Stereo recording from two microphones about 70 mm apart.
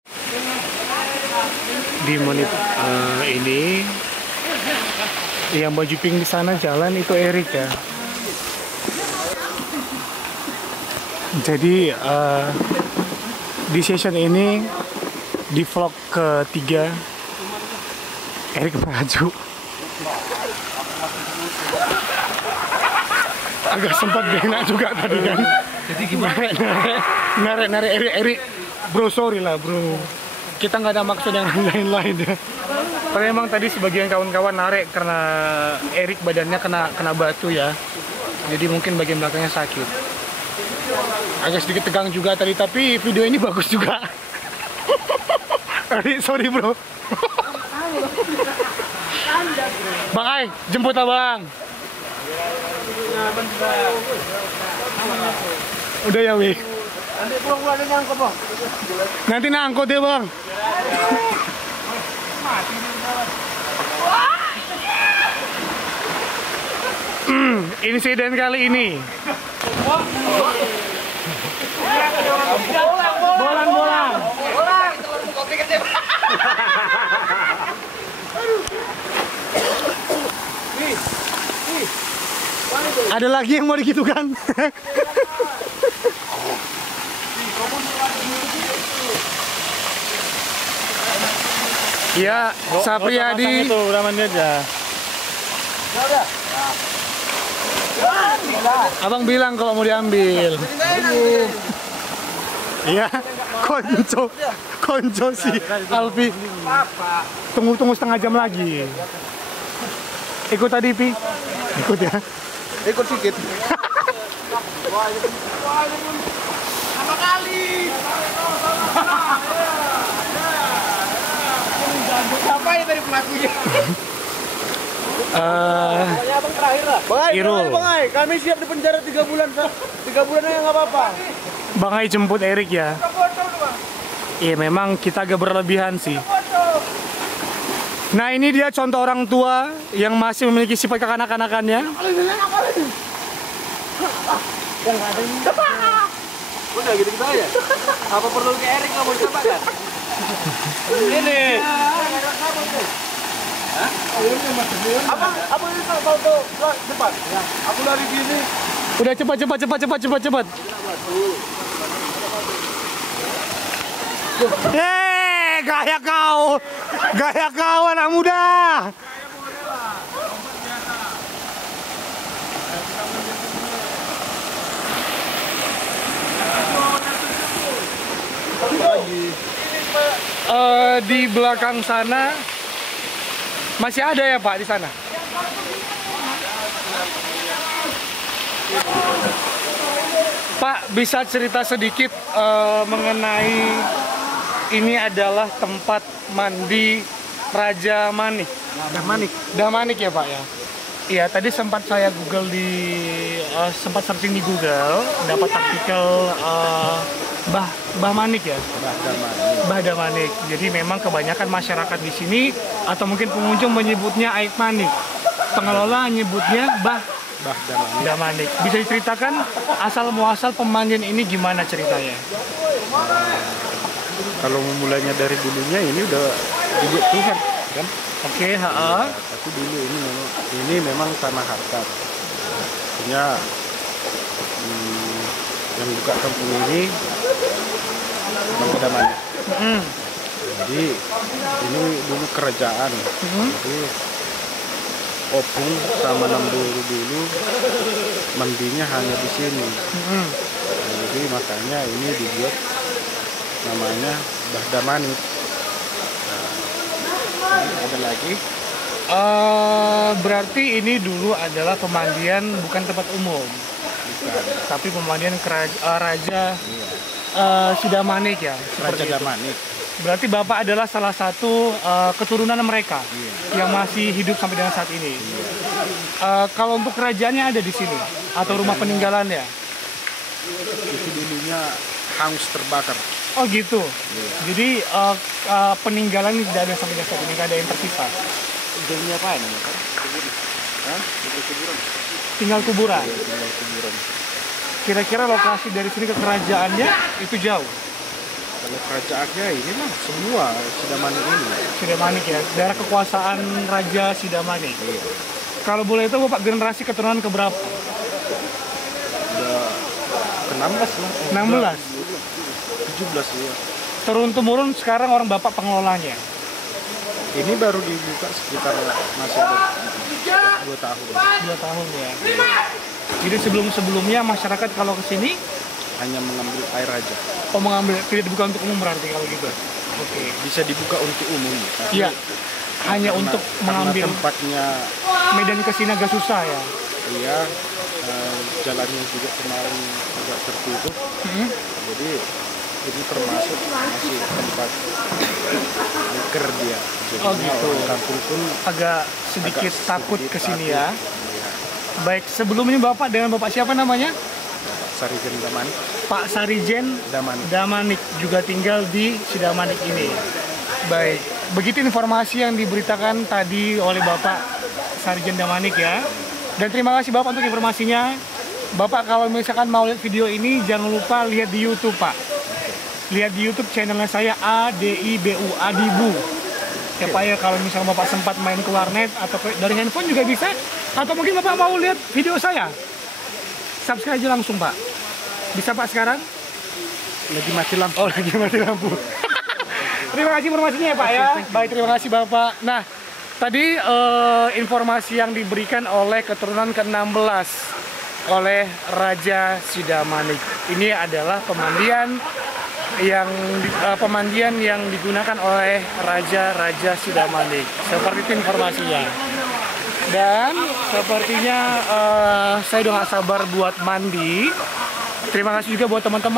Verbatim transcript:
Di menit uh, ini yang baju pink di sana jalan itu Erik ya. Jadi uh, di session ini di vlog ketiga Erik maju. Agak sempat enak juga tadi kan. Jadi gimana? Narik narik Erik Erik bro, sorry lah bro. Kita nggak ada maksud yang lain-lain ya. Tapi emang tadi sebagian kawan-kawan narik karena Erik badannya kena kena batu ya. Jadi mungkin bagian belakangnya sakit. Agak sedikit tegang juga tadi, tapi video ini bagus juga. Erik, sorry bro. Bang Ai, jemput abang. Udah ya wih. Nanti nangkut ya bang. hmm, Insiden kali ini bolang-bolang. Ada lagi yang mau digitukan. Ya, Sapriyadi. Itu ramanya aja. Abang bilang kalau mau diambil. Iya, konco, konco si Alfi. Tunggu tunggu setengah jam lagi. Ikut tadi Pi, ikut ya. Ikut sedikit. Sama kali. Siapa ya dari pelakunya? Uh, Bang Ai, Irul. Bang Ai, kami siap di penjara tiga bulan, tiga bulan aja nggak apa-apa. Bang Ai jemput Erik ya. Iya memang kita agak berlebihan sih. Nah ini dia contoh orang tua yang masih memiliki sifat kekanak-kanakannya. Udah gitu gitu aja. Apa perlu ke Erik nggak mau coba kan? Ini. Apa apa ini kalau tuh cepat? Aku lari gini. Udah cepat cepat cepat cepat cepat cepat. Eh, gaya kau, gaya kau anak muda. Uh, di belakang sana masih ada ya Pak di sana? Pak bisa cerita sedikit uh, mengenai ini adalah tempat mandi Raja Manik. Dahmanik. Dahmanik ya Pak ya? Iya tadi sempat saya Google di uh, sempat searching di Google dapat artikel uh, Bah Bah Manik ya? Bah Dahmanik. Bah Dahmanik. Jadi memang kebanyakan masyarakat di sini atau mungkin pengunjung menyebutnya Aik Manik. Pengelola menyebutnya Bah Damanik. Bisa diceritakan asal muasal pemandian ini gimana ceritanya? Kalau memulainya dari dulunya ini udah dibuat Tuhan kan? Oke, okay, ha. Tapi dulu ini memang ini memang tanah harta. Punya hmm, yang buka kampung ini Bangka Damanik. Mm. Jadi ini dulu kerajaan. Mm. Jadi Opung sama Namburu dulu mandinya hanya di sini. Mm. Nah, jadi makanya ini dibuat namanya Bah Damanik. Nah, ada lagi. Uh, berarti ini dulu adalah pemandian bukan tempat umum, bukan. Tapi pemandian keraja, uh, Raja iya. uh, Sidamanik ya. Raja Damanik. Berarti Bapak adalah salah satu uh, keturunan mereka iya. yang masih hidup sampai dengan saat ini. Iya. Uh, kalau untuk kerajaannya ada di sini atau kerajaannya, rumah peninggalannya? Itu dulunya hangus terbakar. Oh gitu. Iya. Jadi uh, uh, peninggalan tidak ada sampai dengan saat ini, tidak ada yang tersisa. Jadi apa ini? Hah? Kuburan. Tinggal kuburan. Iya, tinggal kuburan. Kira-kira lokasi dari sini ke kerajaannya itu jauh? Kalau kerajaannya ini lah semua Sidamanik ini. Sidamanik ya, daerah kekuasaan Raja Sidamanik. Iya. Kalau boleh itu Bapak generasi keturunan keberapa? Udah ke enam belas lah. enam belas? tujuh belas ya. Turun-temurun sekarang orang Bapak pengelolanya? Ini baru dibuka sekitar masih ada dua tahun. Dua tahun ya. Jadi sebelum-sebelumnya masyarakat kalau ke sini hanya mengambil air aja. Oh, mengambil, tidak dibuka untuk umum berarti kalau gitu. Oke. Okay. Bisa dibuka untuk umum. Iya. Hanya karena, untuk mengambil tempatnya. Medan ke sini agak susah ya. Iya. Uh, jalannya juga kemarin agak tertutup. Hmm? Jadi ini termasuk masih tempat angker dia. Jadi oh gitu. Kampung pun agak sedikit agak takut ke sini ya. Iya. Baik, sebelumnya Bapak dengan Bapak siapa namanya? Sarijen Damanik. Pak Sarijen Damanik. Damanik juga tinggal di Sidamanik ini. Baik, begitu informasi yang diberitakan tadi oleh Bapak Sarijen Damanik ya. Dan terima kasih Bapak untuk informasinya. Bapak kalau misalkan mau lihat video ini jangan lupa lihat di YouTube Pak. Lihat di YouTube channelnya saya A D I B U Adibu. Ya Pak ya, kalau misalnya Bapak sempat main ke warnet atau dari handphone juga bisa. Atau mungkin Bapak mau lihat video saya, subscribe aja langsung Pak. Bisa Pak sekarang? Lagi mati lampu. Oh lagi mati lampu. Terima kasih informasinya ya Pak ya. Baik, terima kasih Bapak. Nah tadi uh, informasi yang diberikan oleh keturunan ke enam belas oleh Raja Sidamanik. Ini adalah pemandian yang uh, pemandian yang digunakan oleh Raja-Raja Sidamanik. Seperti itu informasinya. Dan sepertinya uh, saya udah gak sabar buat mandi. Terima kasih juga buat teman-teman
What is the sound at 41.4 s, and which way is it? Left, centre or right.
Speech, centre.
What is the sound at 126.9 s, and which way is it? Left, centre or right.
Speech, right.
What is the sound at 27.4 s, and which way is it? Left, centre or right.
Speech, centre.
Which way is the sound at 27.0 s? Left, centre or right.
Left.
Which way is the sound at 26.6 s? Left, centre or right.
Centre.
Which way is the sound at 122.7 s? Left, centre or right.
Centre.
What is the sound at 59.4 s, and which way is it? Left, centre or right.
Speech, centre.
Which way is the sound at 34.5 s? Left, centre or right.
Centre.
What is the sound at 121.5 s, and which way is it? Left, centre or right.
Waterfall, left.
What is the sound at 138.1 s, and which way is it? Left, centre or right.
Speech, centre.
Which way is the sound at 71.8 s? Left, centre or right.
Left.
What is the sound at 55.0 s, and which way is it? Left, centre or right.
Speech, left.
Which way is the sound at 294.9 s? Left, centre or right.
Left.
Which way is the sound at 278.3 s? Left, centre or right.
Centre.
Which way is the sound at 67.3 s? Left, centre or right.
Centre.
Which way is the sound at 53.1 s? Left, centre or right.
Left.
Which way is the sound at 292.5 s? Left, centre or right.
Left.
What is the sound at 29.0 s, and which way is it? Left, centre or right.
Speech, centre.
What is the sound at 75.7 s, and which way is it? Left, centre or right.
Snicker, centre.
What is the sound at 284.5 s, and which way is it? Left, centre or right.
Speech, centre.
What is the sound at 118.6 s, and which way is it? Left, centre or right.
Waterfall, centre.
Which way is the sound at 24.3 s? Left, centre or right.
Centre.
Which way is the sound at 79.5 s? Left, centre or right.
Left.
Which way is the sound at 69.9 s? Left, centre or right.
Right.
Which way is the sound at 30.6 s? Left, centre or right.
Centre.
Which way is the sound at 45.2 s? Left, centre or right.
Centre.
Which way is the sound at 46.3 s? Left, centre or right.
Centre.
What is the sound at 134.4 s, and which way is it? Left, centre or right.
Speech, centre.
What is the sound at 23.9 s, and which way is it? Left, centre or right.
Speech, centre.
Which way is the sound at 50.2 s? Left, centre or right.
Centre.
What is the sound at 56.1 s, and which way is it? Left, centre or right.
Speech, centre.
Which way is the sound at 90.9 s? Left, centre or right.
Centre.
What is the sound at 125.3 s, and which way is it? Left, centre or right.
Speech, centre.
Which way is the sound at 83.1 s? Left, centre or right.
Centre.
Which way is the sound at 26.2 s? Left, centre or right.
Centre.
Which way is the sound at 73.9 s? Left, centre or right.
Centre.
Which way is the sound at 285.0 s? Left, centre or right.
Left.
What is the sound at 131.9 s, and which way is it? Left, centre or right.
Speech, centre.